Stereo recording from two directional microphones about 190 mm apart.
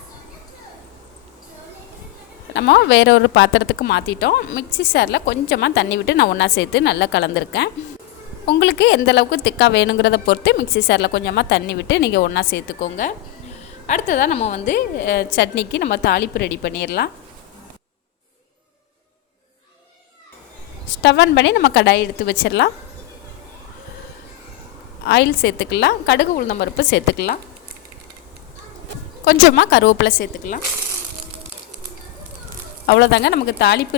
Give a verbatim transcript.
நம்ம வேற ஒரு பாத்திரத்துக்கு மாற்றிட்டோம். மிக்ஸி சாரில் கொஞ்சமாக தண்ணி விட்டு நான் ஒன்றா சேர்த்து நல்லா கலந்துருக்கேன். உங்களுக்கு எந்த அளவுக்கு திக்காக வேணுங்கிறத பொறுத்து மிக்ஸி சாரில் கொஞ்சமாக தண்ணி விட்டு நீங்கள் ஒன்றா சேர்த்துக்கோங்க. அடுத்ததாக நம்ம வந்து சட்னிக்கு நம்ம தாளிப்பு ரெடி பண்ணிடலாம். ஸ்டவ் ஆன் பண்ணி நம்ம கடாய் எடுத்து வச்சிடலாம். ஆயில் சேர்த்துக்கலாம். கடுகு உளுந்தம் பருப்பு சேர்த்துக்கலாம். கொஞ்சமாக கருவேப்பிலை சேர்த்துக்கலாம். அவ்வளோதாங்க, நமக்கு தாளிப்பு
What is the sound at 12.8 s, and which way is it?
A woman's voice, 40° left (ahead or behind).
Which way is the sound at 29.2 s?
60° left (ahead or behind).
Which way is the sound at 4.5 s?
75° left (ahead or behind).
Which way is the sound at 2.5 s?
65° left (ahead or behind).